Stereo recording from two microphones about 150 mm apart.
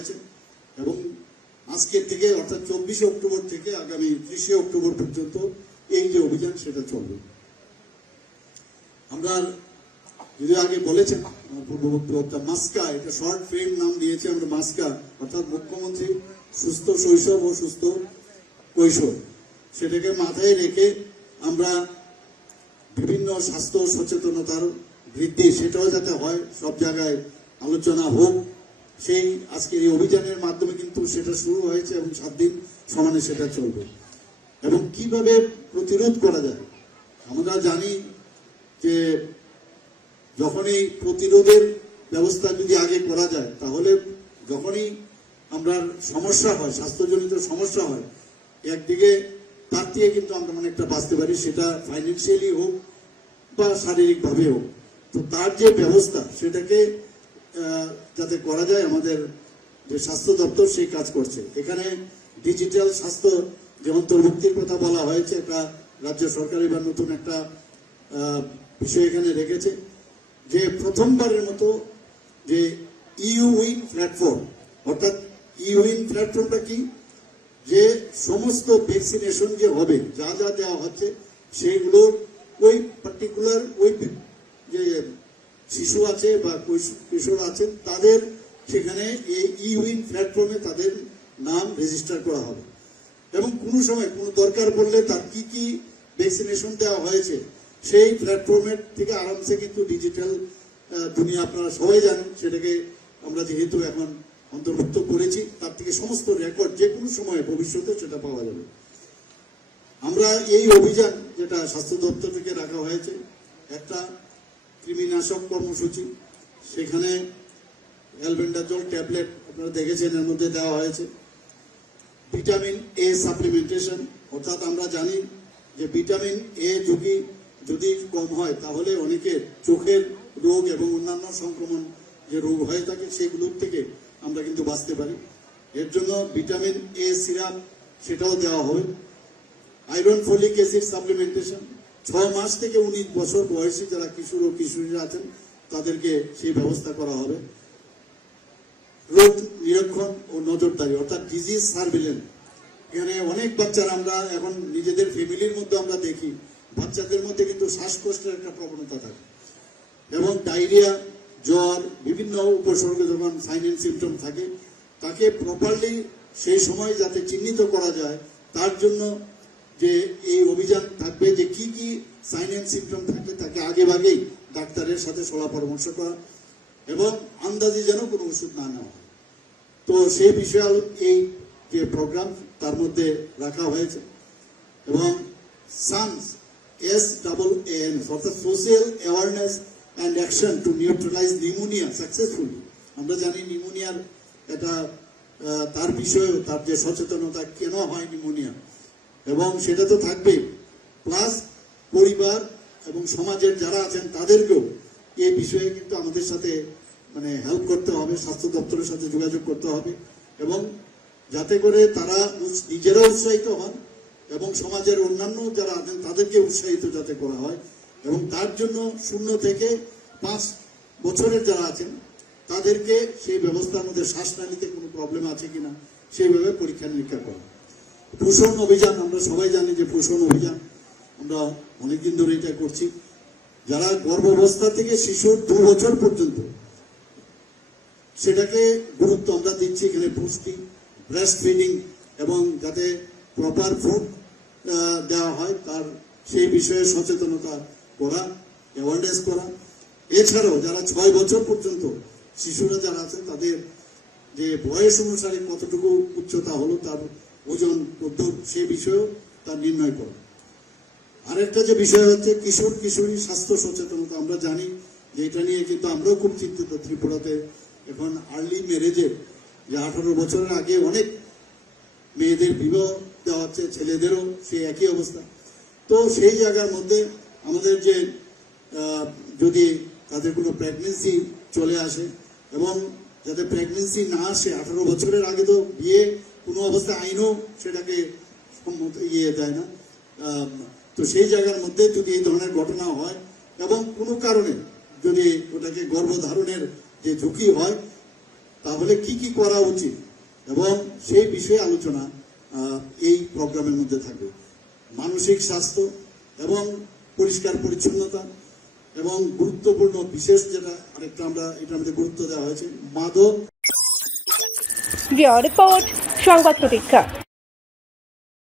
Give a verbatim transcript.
এবং আজকের থেকে অর্থাৎ চব্বিশে অক্টোবর থেকে আগামী ত্রিশে অক্টোবর পর্যন্ত এই যে অভিযান সেটা চলবে। আমরা যদি আগে বলেছেন পূর্ববর্তী মাস্কা, এটা শর্ট ফিল্ম নাম দিয়েছি আমরা মাস্কা, অর্থাৎ মুখ্যমন্ত্রী সুস্থ শৈশব ও সুস্থ কৈশোর, সেটাকে মাথায় রেখে আমরা বিভিন্ন স্বাস্থ্য সচেতনতার বৃদ্ধি সেটাও যাতে হয়, সব জায়গায় আলোচনা হোক, সেই আজকের এই অভিযানের মাধ্যমে কিন্তু সেটা শুরু হয়েছে এবং সাত দিন সমানে সেটা চলবে। এবং কিভাবে প্রতিরোধ করা যায়, আমরা জানি যে যখনই প্রতিরোধের ব্যবস্থা যদি আগে করা যায় তাহলে যখনই আমরা সমস্যা হয়, স্বাস্থ্যজনিত সমস্যা হয়, একদিকে তার থেকে কিন্তু আমরা অনেকটা বাঁচতে পারি, সেটা ফাইন্যান্সিয়ালি হোক বা শারীরিকভাবে হোক। তো তার যে ব্যবস্থা সেটাকে যাতে করা যায়, আমাদের যে স্বাস্থ্য দপ্তর সেই কাজ করছে। এখানে ডিজিটাল স্বাস্থ্য যে অন্তর্ভুক্তির কথা বলা হয়েছে, এটা রাজ্য সরকার এবার নতুন একটা বিষয় এখানে রেখেছে, যে প্রথমবারের মতো যে ইউইন প্ল্যাটফর্ম, অর্থাৎ ইউইন প্ল্যাটফর্মটা কি, যে সমস্ত ভ্যাকসিনেশন যে হবে, যা যা দেওয়া হচ্ছে সেইগুলোর ওই পার্টিকুলার ওই যে শিশু আছে বা কিশোর আছেন তাদের সেখানে এই ইউইন প্ল্যাটফর্মে তাদের নাম রেজিস্টার করা হবে এবং কোনো সময় কোনো দরকার পড়লে তার কি কি ভ্যাকসিনেশন দেওয়া হয়েছে সেই প্ল্যাটফর্মের থেকে আরামসে কিন্তু ডিজিটাল দুনিয়া আপনারা সবাই জানেন, সেটাকে আমরা যেহেতু এখন অন্তর্ভুক্ত করেছি, তার থেকে সমস্ত রেকর্ড যে কোনো সময় ভবিষ্যতে সেটা পাওয়া যাবে। আমরা এই অভিযান যেটা স্বাস্থ্য দপ্তর থেকে রাখা হয়েছে, একটা কৃমিনাশক কর্মসূচি, সেখানে অ্যালবেন্ডাজল ট্যাবলেট আপনারা দেখেছেন এর মধ্যে দেওয়া হয়েছে, ভিটামিন এ সাপ্লিমেন্টেশন, অর্থাৎ আমরা জানি যে ভিটামিন এ যদি যদি কম হয় তাহলে অনেকের চোখের রোগ এবং অন্যান্য সংক্রমণ যে রোগ হয়ে থাকে সেগুলোর থেকে আমরা কিন্তু বাঁচতে পারি। এর জন্য ভিটামিন এ সিরাপ সেটাও দেওয়া হবে। আয়রন ফলিক অ্যাসিড সাপ্লিমেন্টেশন, ছয় মাস থেকে উনিশ বছর বয়সী যারা কিশোর ও কিশোরীরা আছেন তাদেরকে সেই ব্যবস্থা করা হবে। রোগ নিরীক্ষণ ও নজরদারি, অর্থাৎ ডিজিজ সার্ভিলেন্স, এখানে অনেক বাচ্চারা আমরা এখন নিজেদের ফ্যামিলির মধ্যে আমরা দেখি বাচ্চাদের মধ্যে কিন্তু শ্বাসকষ্টের একটা প্রবণতা থাকে এবং ডায়রিয়া, জ্বর, বিভিন্ন উপসর্গ যখন সাইন এন্ড সিমটম থাকে তাকে প্রপারলি সেই সময় যাতে চিহ্নিত করা যায় তার জন্য যে এই অভিযান থাকবে, যে কি কি সাইন এন্ড সিমটম থাকলে তাকে আগে ভাগেই ডাক্তারের সাথে সলা পরামর্শ করা এবং আন্দাজে যেন কোনো ওষুধ না নেওয়া হয়। তো সেই বিষয়ে এই যে প্রোগ্রাম তার মধ্যে রাখা হয়েছে। এবং সামস এস ডাবল এন অর্থাৎ social awareness and action to neutralise pneumonia successfully. আমরা জানি নিউমোনিয়ার এটা তার বিষয়েও তার যে সচেতনতা কেন হয় নিউমোনিয়া, এবং সেটা তো থাকবে, প্লাস পরিবার এবং সমাজের যারা আছেন তাদেরকেও এই বিষয়ে কিন্তু আমাদের সাথে মানে হেল্প করতে হবে, স্বাস্থ্য দপ্তরের সাথে যোগাযোগ করতে হবে, এবং যাতে করে তারা নিজেরা উৎসাহিত হন এবং সমাজের অন্যান্য যারা আছেন তাদেরকে উৎসাহিত যাতে করা হয়। এবং তার জন্য শূন্য থেকে পাঁচ বছরের যারা আছেন তাদেরকে সেই ব্যবস্থার মধ্যে শ্বাসনালীতে কোনো প্রবলেম আছে কিনা সেইভাবে পরীক্ষা নিরীক্ষা করা। পোষণ অভিযান, আমরা সবাই জানি যে পোষণ অভিযান আমরা অনেকদিন ধরে এটা করছি। যারা গর্ভাবস্থা থেকে শিশুর দু বছর পর্যন্ত সেটাকে গুরুত্ব আমরা দিচ্ছি, এখানে পুষ্টি, ব্রেস্ট ফিডিং এবং যাতে প্রপার ফুড দেওয়া হয় তার সেই বিষয়ে সচেতনতা করা, অ্যাওয়ারনেস করা। এছাড়াও যারা ছয় বছর পর্যন্ত শিশুরা যারা আছে তাদের যে বয়স অনুসারে কতটুকু উচ্চতা হলো, তার ওজন কদ্দূর সে বিষয়েও তার নির্ণয় করা। আরেকটা যে বিষয় হচ্ছে কিশোর কিশোরী স্বাস্থ্য সচেতনতা। আমরা জানি যে এটা নিয়ে কিন্তু আমরাও খুব চিন্তিত ত্রিপুরাতে। এখন আর্লি ম্যারেজের যে আঠারো বছরের আগে অনেক মেয়েদের বিবাহ দেওয়া হচ্ছে, ছেলেদেরও সেই একই অবস্থা। তো সেই জায়গার মধ্যে আমাদের যে যদি তাদের কোনো প্রেগনেন্সি চলে আসে এবং যাতে প্রেগনেন্সি না আসে, আঠারো বছরের আগে তো বিয়ে কোনো অবস্থায় আইনও সেটাকে সম্মত ইয়ে দেয় না। তো সেই জায়গার মধ্যে যদি এই ধরনের ঘটনা হয় এবং কোনো কারণে যদি ওটাকে গর্ভধারণের যে ঝুঁকি হয় তাহলে কি কি করা উচিত এবং সেই বিষয়ে আলোচনা এই প্রোগ্রামের মধ্যে থাকবে। মানসিক স্বাস্থ্য এবং পরিষ্কার পরিচ্ছন্নতা এবং গুরুত্বপূর্ণ বিশেষ যেটা আরেকটা আমরা এটার মধ্যে গুরুত্ব দেওয়া হয়েছে মাদক। রিপোর্ট সংবাদ প্রতীক্ষা।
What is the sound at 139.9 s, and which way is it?
A man's voice, 20° left (ahead or behind).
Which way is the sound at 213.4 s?
35° left (ahead or behind).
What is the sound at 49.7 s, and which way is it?
A man's voice, 20° left (ahead or behind).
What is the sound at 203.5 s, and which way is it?
A man's voice, 20° left (ahead or behind).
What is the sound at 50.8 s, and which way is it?
A man's voice, 25° left (ahead or behind).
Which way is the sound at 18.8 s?
20° left (ahead or behind).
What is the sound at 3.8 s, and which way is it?
A man's voice, 10° left (ahead or behind).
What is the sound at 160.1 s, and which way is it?
A man's voice, 20° left (ahead or behind).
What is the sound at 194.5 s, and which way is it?
A man's voice, 30° left (ahead or behind).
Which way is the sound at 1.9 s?
20° left (ahead or behind).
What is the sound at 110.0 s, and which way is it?
A man's voice, 20° left (ahead or behind).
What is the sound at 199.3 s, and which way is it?
A man's voice, 20° left (ahead or behind).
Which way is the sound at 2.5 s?
25° left (ahead or behind).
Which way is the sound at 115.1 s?
30° left (ahead or behind).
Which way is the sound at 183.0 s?
25° left (ahead or behind).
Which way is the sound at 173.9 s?
20° left (ahead or behind).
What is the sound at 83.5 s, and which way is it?
A man's voice, 25° left (ahead or behind).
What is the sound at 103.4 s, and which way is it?
A man's voice, 30° left (ahead or behind).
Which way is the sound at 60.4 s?
30° left (ahead or behind).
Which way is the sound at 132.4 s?
30° left (ahead or behind).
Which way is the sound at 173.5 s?
10° left (ahead or behind).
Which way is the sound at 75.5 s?
10° left (ahead or behind).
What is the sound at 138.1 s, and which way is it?
A man's voice, 25° left (ahead or behind).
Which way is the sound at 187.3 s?
15° left (ahead or behind).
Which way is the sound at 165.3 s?
30° left (ahead or behind).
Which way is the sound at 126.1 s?
25° left (ahead or behind).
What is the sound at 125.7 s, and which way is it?
A man's voice, 10° left (ahead or behind).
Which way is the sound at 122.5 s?
15° left (ahead or behind).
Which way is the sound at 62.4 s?
20° left (ahead or behind).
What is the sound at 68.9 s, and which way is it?
A man's voice, 20° left (ahead or behind).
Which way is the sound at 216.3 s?
20° left (ahead or behind).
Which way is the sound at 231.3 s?
20° left (ahead or behind).